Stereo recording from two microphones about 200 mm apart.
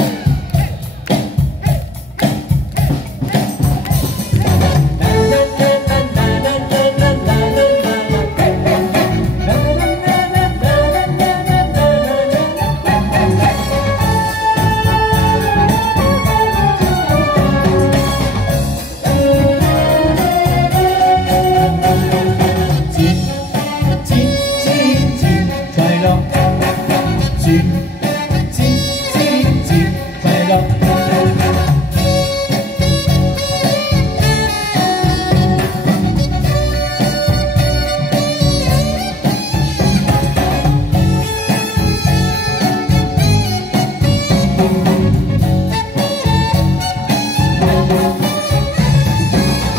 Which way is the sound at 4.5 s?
55° left (ahead or behind).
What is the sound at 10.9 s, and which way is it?
Music, 60° left (ahead or behind).